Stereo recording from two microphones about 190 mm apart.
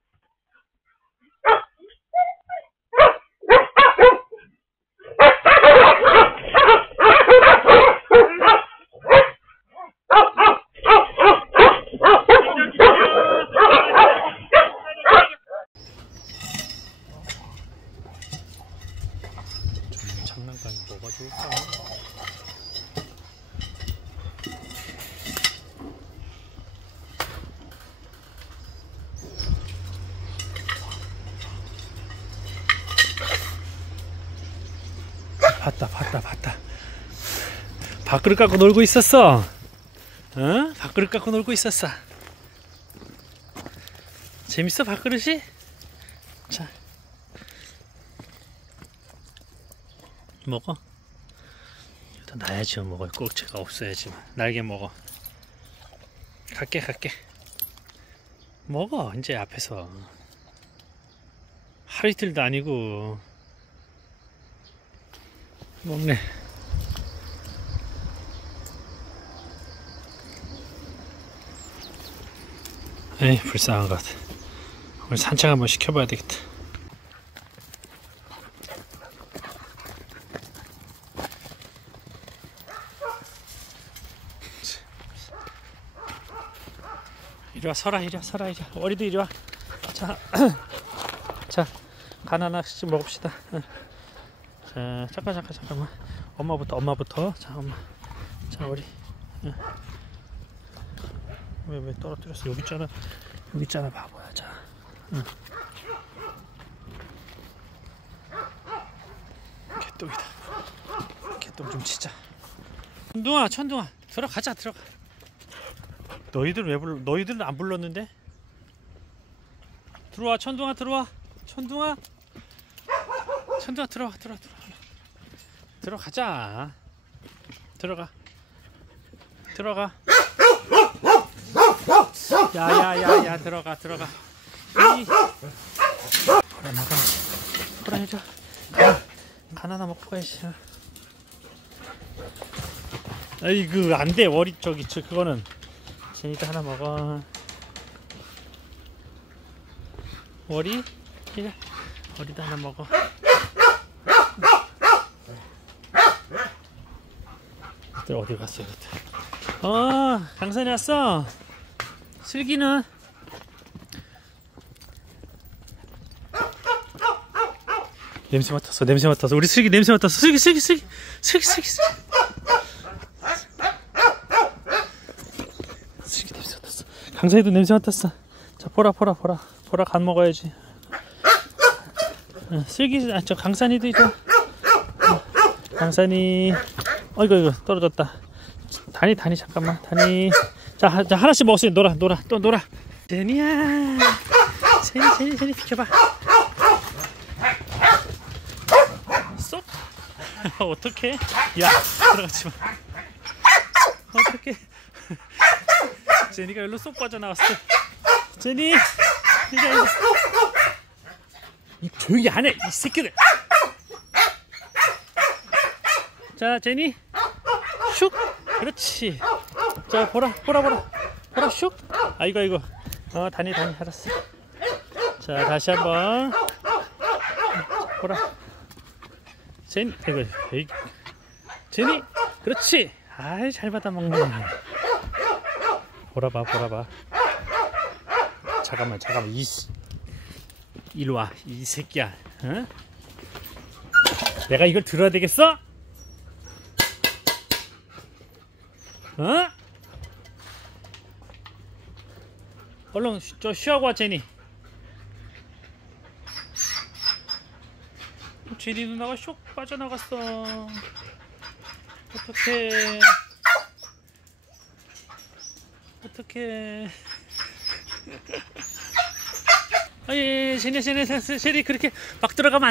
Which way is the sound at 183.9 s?
60° right (ahead or behind).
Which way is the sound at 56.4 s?
Centre (ahead or behind).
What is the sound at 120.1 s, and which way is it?
Speech, 5° right (ahead or behind).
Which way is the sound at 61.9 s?
Centre (ahead or behind).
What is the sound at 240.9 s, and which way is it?
Speech, 5° right (ahead or behind).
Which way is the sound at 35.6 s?
15° right (ahead or behind).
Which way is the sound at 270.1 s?
5° left (ahead or behind).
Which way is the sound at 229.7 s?
5° right (ahead or behind).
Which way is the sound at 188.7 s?
5° right (ahead or behind).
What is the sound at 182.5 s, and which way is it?
Speech, centre (ahead or behind).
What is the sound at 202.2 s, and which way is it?
Speech, 5° left (ahead or behind).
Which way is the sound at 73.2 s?
Centre (ahead or behind).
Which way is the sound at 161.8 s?
5° right (ahead or behind).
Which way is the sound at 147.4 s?
60° right (ahead or behind).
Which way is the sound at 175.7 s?
10° left (ahead or behind).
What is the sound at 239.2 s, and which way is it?
Speech, 20° right (ahead or behind).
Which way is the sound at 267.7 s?
Centre (ahead or behind).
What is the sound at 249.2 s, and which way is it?
Speech, 15° right (ahead or behind).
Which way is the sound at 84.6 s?
Centre (ahead or behind).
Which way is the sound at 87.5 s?
Centre (ahead or behind).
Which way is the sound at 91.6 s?
5° left (ahead or behind).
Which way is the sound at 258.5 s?
Centre (ahead or behind).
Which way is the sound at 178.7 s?
5° right (ahead or behind).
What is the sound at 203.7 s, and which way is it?
Dog, centre (ahead or behind).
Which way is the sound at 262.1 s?
5° left (ahead or behind).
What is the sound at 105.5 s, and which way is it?
Bow-wow, 65° right (ahead or behind).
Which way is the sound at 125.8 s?
5° right (ahead or behind).